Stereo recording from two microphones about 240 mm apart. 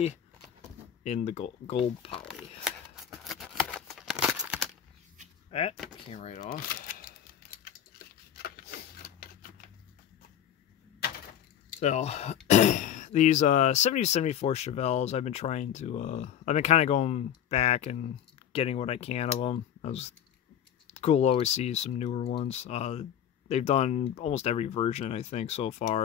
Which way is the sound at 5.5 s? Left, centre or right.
Left.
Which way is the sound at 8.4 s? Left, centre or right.
Left.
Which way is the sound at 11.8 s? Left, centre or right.
Left.